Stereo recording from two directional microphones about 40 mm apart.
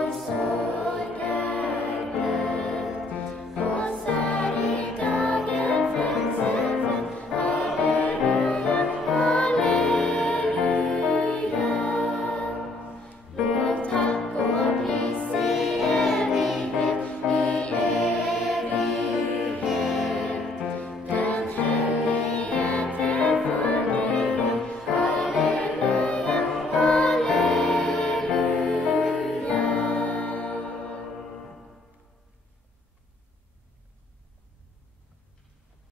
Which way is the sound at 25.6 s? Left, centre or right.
Left.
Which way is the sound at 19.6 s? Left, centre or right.
Centre.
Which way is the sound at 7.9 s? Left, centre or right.
Left.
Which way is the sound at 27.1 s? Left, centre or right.
Centre.